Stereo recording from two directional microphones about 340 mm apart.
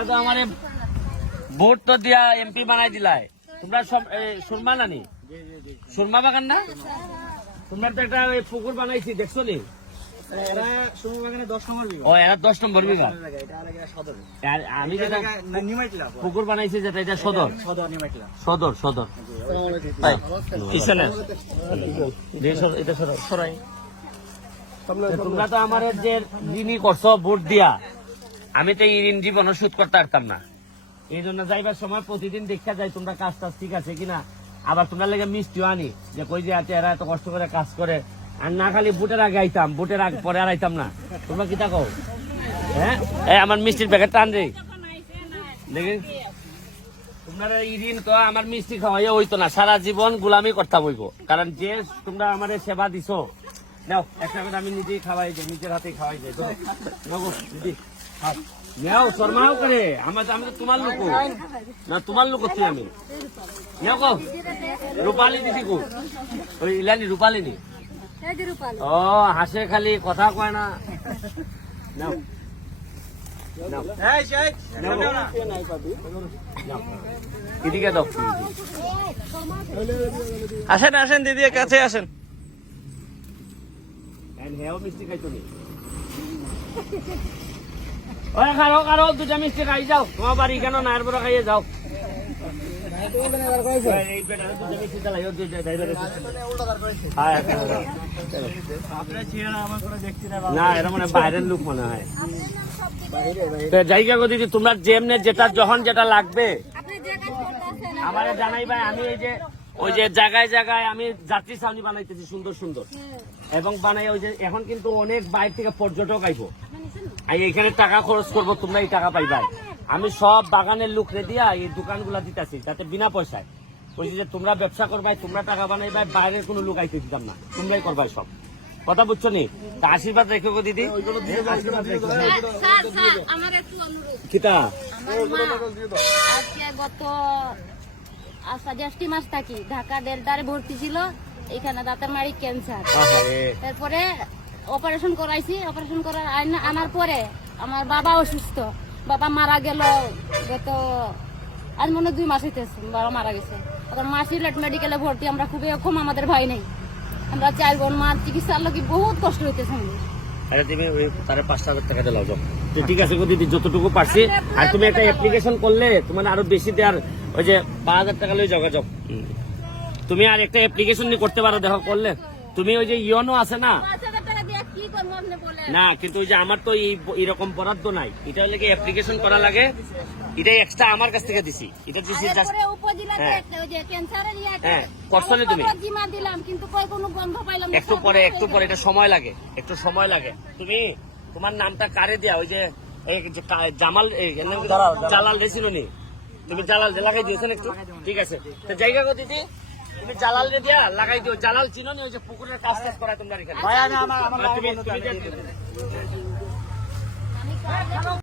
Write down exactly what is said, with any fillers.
तो हमारे वोट तो दिया एमपी बनाई दिला है तुम्हारा सुरमा ना नी सुरमा बागान ना तुम्हारा तो एक पुकुर बनाई थी देखो नी दस नम्बर बिघा पुकुर बनाইছে যেটা এটা সদর সদর সদর তোমরা তো আমার যে ঋণই করছো ভোট দিয়া আমি তো এই ঋণ জীবন শোধ করতে পারতাম না এই জন্য যাইবার সময় প্রতিদিন দেখা যায় তোমরা কাজ টাজ ঠিক আছে কিনা আবার তোমরা লেগে মিষ্টিও আনি যে কই যে এরা এত কষ্ট করে কাজ করে আর না খালি বুটের আগে আইতাম বুটের আগে পরে আর আইতাম না তোমরা কি তা কও হ্যাঁ এই আমার মিষ্টির প্যাকেট টান রে দেখি তোমরা এই ঋণ তো আমার মিষ্টি খাওয়াইয়া হইতো না সারা জীবন গোলামি করতাম হইব কারণ যে তোমরা আমার সেবা দিছো নাও একটা করে আমি নিজেই খাওয়াই যাই নিজের হাতে খাওয়াই যাই তো দিদি নাও শর্মাও করে আমার আমি তো তোমার লোক না তোমার লোক করছি আমি নাও কো রূপালী দিদি কো ওই ইলানি রূপালী নি ও হাসে খালি কথা কয় না নাও নাও এই শেখ এদিকে দাও আসেন আসেন দিদি কাছে আসেন এন্ড হেও মিষ্টি খাইতো নি ওই খারো খারো দুটা মিষ্টি খাই যাও তোমার বাড়ি কেন নায়ের বড় খাইয়ে যাও না এরা মানে বাইরের লোক মনে হয় জায়গা দিদি তোমরা যেমনে যেটা যখন যেটা লাগবে আমার জানাই ভাই আমি এই যে ওই যে জায়গায় জায়গায় আমি যাত্রী ছাউনি বানাইতেছি সুন্দর সুন্দর এবং বানাই ওই যে এখন কিন্তু অনেক বাইরে থেকে পর্যটক আইবো এখানে টাকা খরচ করবো তোমরা এই টাকা পাইবা আমি সব বাগানের লোকরে দিয়া এই দোকানগুলা দিতেছি যাতে বিনা পয়সায় বলছি যে তোমরা ব্যবসা করবাই তোমরা টাকা বানাইবাই বাইরের কোনো লোক আইতে দিতাম না তোমরাই করবাই সব কথা বুঝছো নি আশীর্বাদ রেখো গো দিদি কিতা আজকে গত জ্যৈষ্ঠ মাস থাকি ঢাকা দেলদারে ভর্তি ছিল এখানে দাঁতের মাড়ি ক্যান্সার তারপরে অপারেশন করাইছি অপারেশন করার আনার পরে আমার বাবা অসুস্থ বাবা মারা গেল গত আজ মনে দুই মাস হইতেছে বাবা মারা গেছে এখন মা সিলেট মেডিকেলে ভর্তি আমরা খুবই কম আমাদের ভাই নেই আমরা চার বোন মার চিকিৎসার লোক বহুত কষ্ট হইতেছে তুমি ওই তারে পাঁচ হাজার টাকা দিলাও যাও ঠিক আছে দিদি যতটুকু পারছি আর তুমি একটা অ্যাপ্লিকেশন করলে তোমার আরো বেশি দেওয়ার ওই যে পাঁচ হাজার টাকা লই যোগাযোগ তুমি আর একটা অ্যাপ্লিকেশন নিয়ে করতে পারো দেখো করলে তুমি ওই যে ইয়নো আছে না না কিন্তু ওই যে আমার তো এইরকম বরাদ্দ নাই এটা হলে কি অ্যাপ্লিকেশন করা লাগে এটা এক্সট্রা আমার কাছ থেকে দিছি এটা দিছি জাস্ট হ্যাঁ করছো না তুমি একটু পরে একটু পরে এটা সময় লাগে একটু সময় লাগে তুমি তোমার নামটা কারে দেয়া ওই যে জামাল জালাল রেছিল নি তুমি জালাল লাগাই দিয়েছেন একটু ঠিক আছে তো জায়গা গো দিদি তুমি জালাল রে দিয়া লাগাই দিও জালাল চিনো নি ওই যে পুকুরের কাজ টাজ করা তোমরা এখানে ভাই আমি আমার আমার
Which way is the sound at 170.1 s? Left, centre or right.
Left.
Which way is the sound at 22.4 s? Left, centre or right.
Left.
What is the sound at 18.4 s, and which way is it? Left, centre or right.
Speech, centre.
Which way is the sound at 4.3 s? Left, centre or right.
Centre.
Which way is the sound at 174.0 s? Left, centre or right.
Right.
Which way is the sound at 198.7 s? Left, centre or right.
Left.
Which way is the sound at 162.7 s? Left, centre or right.
Centre.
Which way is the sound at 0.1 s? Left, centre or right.
Centre.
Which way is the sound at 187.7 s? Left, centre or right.
Left.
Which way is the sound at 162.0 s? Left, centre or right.
Left.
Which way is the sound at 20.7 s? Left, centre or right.
Centre.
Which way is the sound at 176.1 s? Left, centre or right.
Centre.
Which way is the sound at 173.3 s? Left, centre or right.
Centre.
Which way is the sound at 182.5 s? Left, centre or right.
Centre.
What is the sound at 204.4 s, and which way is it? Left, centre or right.
Speech, left.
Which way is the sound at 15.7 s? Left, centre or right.
Right.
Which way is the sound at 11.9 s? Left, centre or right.
Left.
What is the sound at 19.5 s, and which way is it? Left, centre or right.
Speech, right.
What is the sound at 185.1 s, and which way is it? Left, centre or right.
Speech, left.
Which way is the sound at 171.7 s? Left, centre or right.
Centre.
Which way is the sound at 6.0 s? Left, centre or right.
Left.